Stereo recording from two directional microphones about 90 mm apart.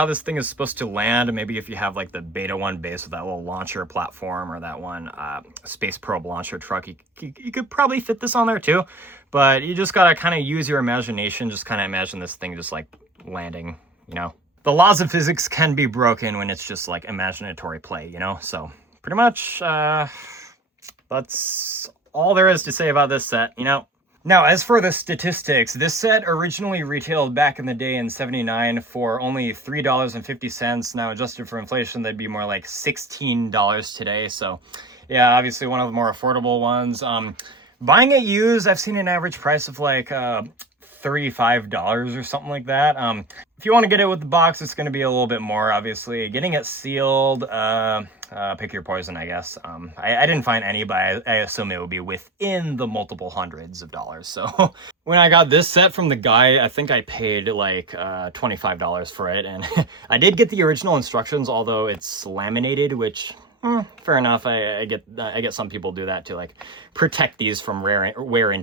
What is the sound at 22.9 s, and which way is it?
Speech, 20° right (ahead or behind).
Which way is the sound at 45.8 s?
30° right (ahead or behind).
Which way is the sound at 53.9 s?
50° right (ahead or behind).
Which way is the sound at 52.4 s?
20° right (ahead or behind).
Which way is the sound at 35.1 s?
40° right (ahead or behind).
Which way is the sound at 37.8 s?
40° right (ahead or behind).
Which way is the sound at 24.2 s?
35° right (ahead or behind).